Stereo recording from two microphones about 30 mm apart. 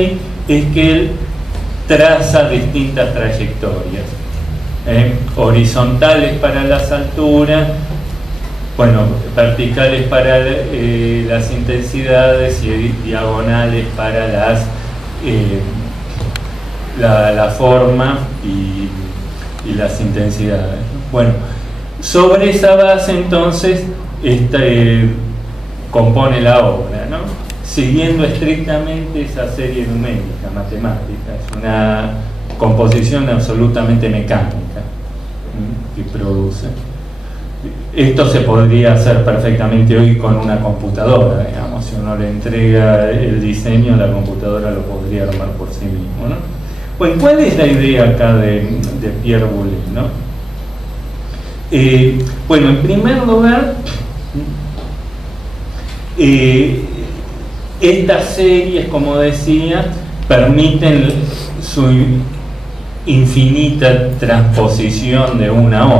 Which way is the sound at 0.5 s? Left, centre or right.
Right.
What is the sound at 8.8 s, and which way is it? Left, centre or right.
Speech, right.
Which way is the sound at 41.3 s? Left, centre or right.
Centre.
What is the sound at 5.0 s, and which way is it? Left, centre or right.
Speech, centre.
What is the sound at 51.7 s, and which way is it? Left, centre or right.
A man's voice, right.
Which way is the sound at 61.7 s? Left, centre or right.
Centre.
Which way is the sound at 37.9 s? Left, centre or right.
Right.